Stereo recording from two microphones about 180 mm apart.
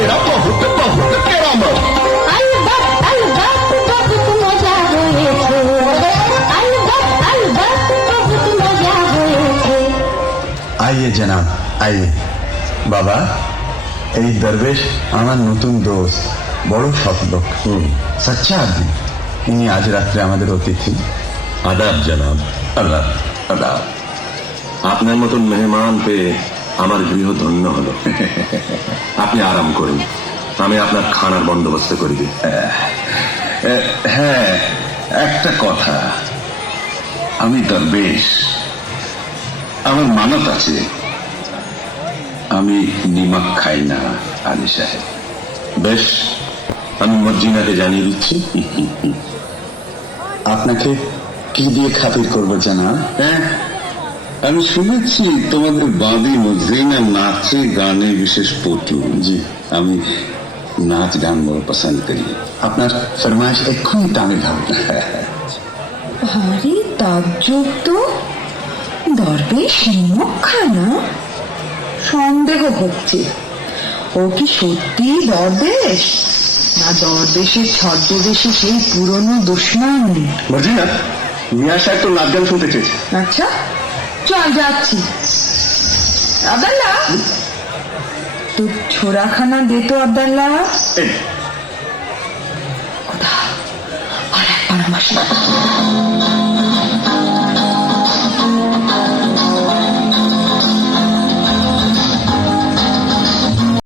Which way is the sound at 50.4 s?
25° left (ahead or behind).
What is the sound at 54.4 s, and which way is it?
A man's voice, 30° left (ahead or behind).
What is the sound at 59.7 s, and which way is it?
A man's voice, 25° left (ahead or behind).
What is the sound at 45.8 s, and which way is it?
A man's voice, 10° left (ahead or behind).